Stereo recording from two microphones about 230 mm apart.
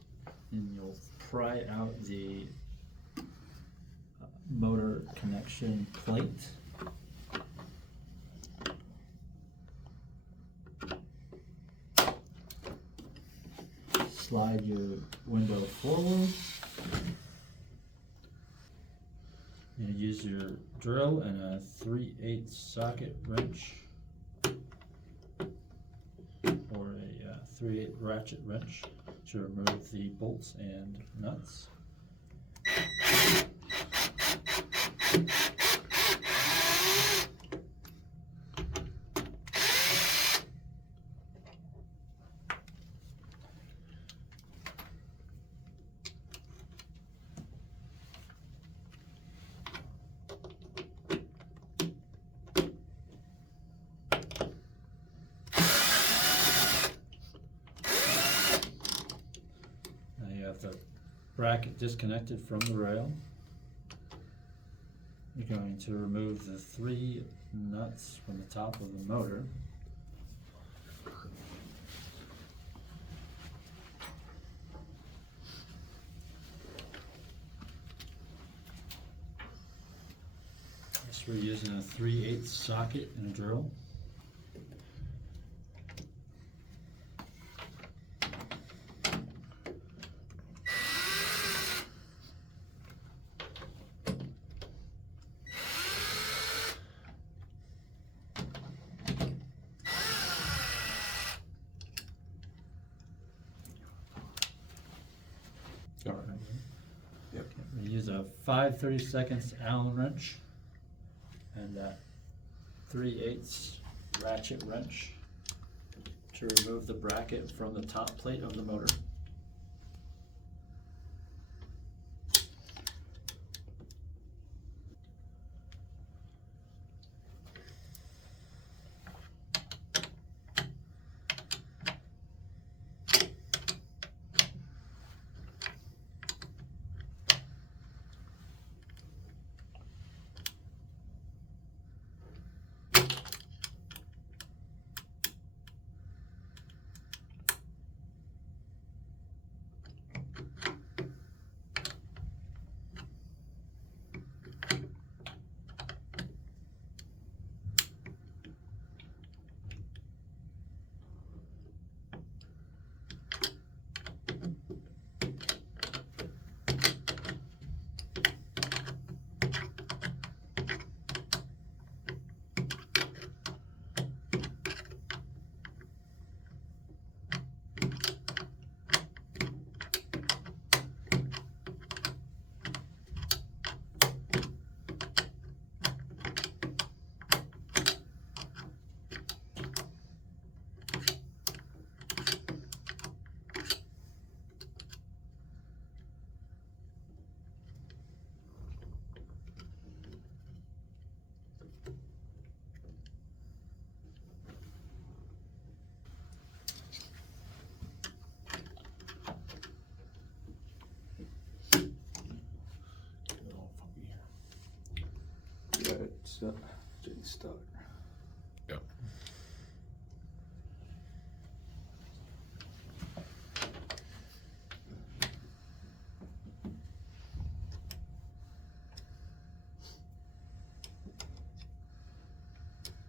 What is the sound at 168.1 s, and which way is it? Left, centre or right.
Typing, centre.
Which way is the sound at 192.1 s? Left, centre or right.
Centre.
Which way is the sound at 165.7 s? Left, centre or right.
Centre.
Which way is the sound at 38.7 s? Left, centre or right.
Centre.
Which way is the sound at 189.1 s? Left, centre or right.
Centre.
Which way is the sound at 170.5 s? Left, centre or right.
Centre.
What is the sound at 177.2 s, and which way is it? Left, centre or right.
Typewriter, centre.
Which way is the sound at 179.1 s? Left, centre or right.
Centre.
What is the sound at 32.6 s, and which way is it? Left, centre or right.
Tools, centre.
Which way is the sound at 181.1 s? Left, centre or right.
Centre.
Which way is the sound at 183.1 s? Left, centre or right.
Centre.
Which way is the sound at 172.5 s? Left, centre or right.
Centre.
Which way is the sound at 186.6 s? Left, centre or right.
Centre.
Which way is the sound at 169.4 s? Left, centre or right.
Centre.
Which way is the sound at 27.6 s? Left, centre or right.
Right.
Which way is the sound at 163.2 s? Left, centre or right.
Centre.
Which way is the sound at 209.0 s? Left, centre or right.
Centre.